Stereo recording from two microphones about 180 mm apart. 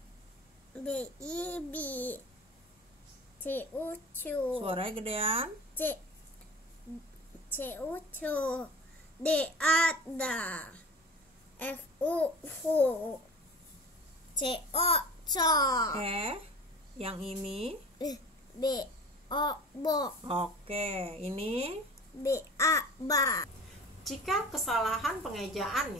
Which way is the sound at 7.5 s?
10° left (ahead or behind).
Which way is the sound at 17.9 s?
20° left (ahead or behind).